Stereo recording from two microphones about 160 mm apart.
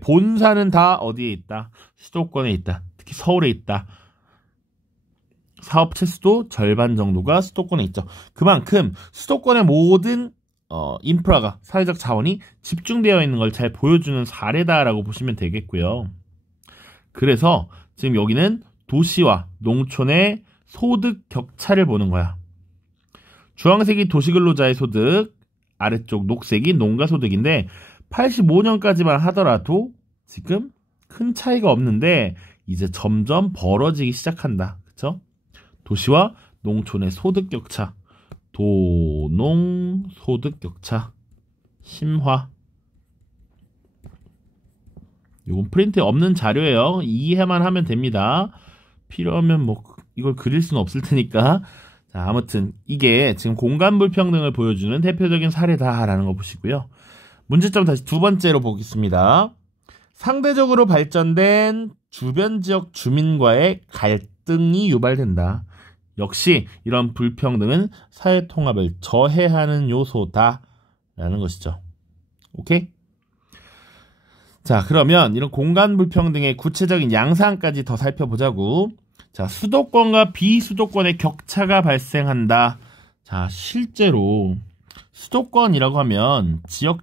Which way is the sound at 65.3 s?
15° right (ahead or behind).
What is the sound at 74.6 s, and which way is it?
Speech, 20° right (ahead or behind).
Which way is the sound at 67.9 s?
35° right (ahead or behind).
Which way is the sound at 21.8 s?
10° right (ahead or behind).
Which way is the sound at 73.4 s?
15° right (ahead or behind).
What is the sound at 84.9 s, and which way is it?
Speech, 30° right (ahead or behind).